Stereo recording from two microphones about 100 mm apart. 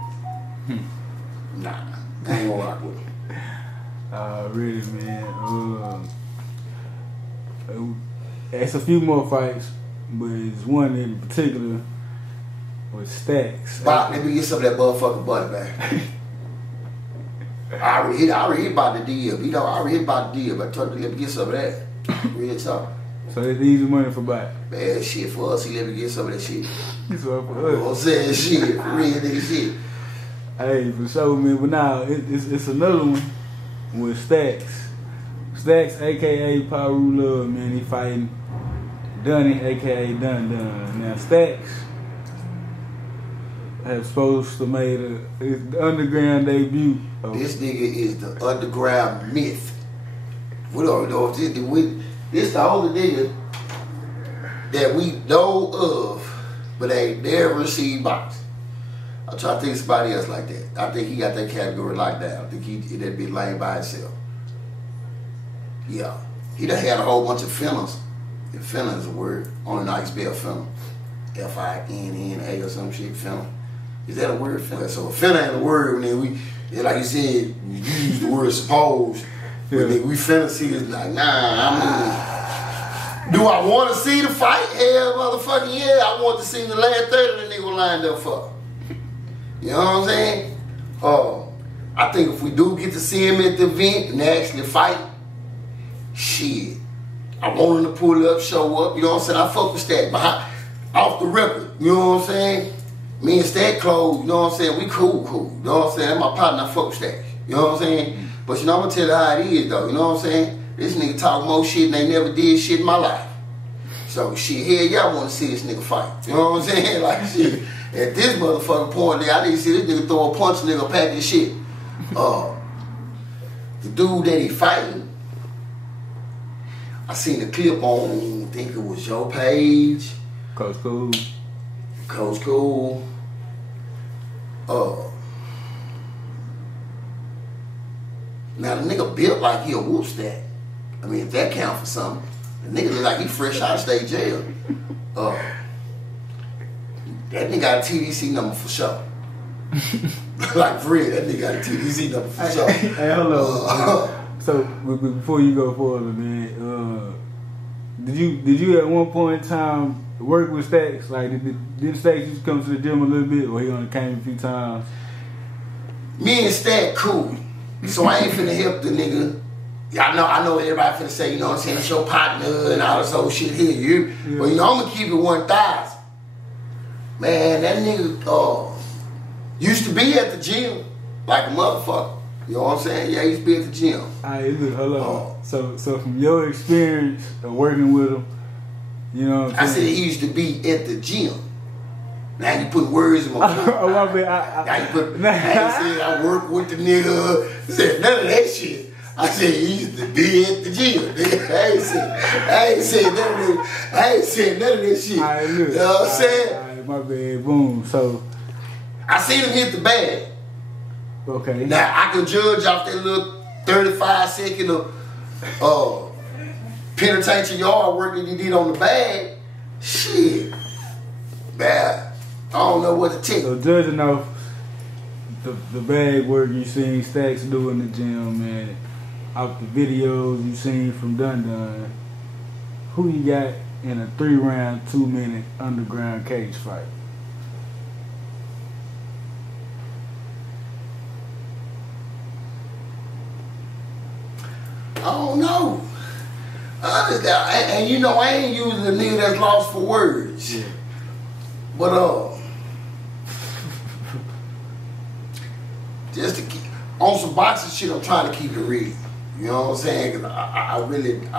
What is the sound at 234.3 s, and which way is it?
Speech, 25° right (ahead or behind).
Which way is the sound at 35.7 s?
15° right (ahead or behind).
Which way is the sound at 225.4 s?
25° right (ahead or behind).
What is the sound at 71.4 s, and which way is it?
Speech, centre (ahead or behind).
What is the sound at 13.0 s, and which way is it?
Music, 20° right (ahead or behind).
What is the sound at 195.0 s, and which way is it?
Speech, centre (ahead or behind).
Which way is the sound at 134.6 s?
Centre (ahead or behind).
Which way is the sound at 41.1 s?
25° right (ahead or behind).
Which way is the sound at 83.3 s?
Centre (ahead or behind).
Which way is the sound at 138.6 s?
Centre (ahead or behind).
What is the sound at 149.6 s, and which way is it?
Speech, 15° right (ahead or behind).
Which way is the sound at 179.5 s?
Centre (ahead or behind).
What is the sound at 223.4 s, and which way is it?
Speech, 20° right (ahead or behind).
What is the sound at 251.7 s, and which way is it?
Speech, centre (ahead or behind).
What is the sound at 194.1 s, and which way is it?
A man's voice, 35° right (ahead or behind).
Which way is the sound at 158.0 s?
25° right (ahead or behind).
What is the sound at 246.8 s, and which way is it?
Speech, centre (ahead or behind).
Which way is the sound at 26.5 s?
15° right (ahead or behind).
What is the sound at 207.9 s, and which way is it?
A man's voice, 35° right (ahead or behind).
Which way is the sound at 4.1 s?
15° right (ahead or behind).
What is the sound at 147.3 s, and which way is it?
A man's voice, centre (ahead or behind).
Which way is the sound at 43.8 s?
30° right (ahead or behind).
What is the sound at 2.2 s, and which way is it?
Speech, 5° right (ahead or behind).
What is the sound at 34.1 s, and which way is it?
A man's voice, 25° right (ahead or behind).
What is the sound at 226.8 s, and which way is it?
Speech, 20° right (ahead or behind).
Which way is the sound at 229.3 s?
25° right (ahead or behind).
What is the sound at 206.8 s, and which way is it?
A man's voice, 25° right (ahead or behind).